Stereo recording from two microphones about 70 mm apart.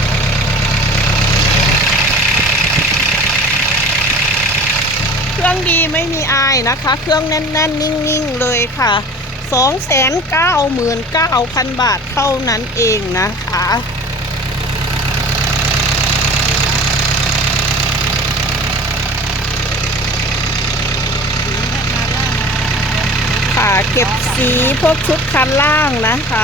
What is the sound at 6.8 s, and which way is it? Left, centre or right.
Speech, left.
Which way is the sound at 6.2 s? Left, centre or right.
Left.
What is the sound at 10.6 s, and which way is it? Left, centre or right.
Speech, left.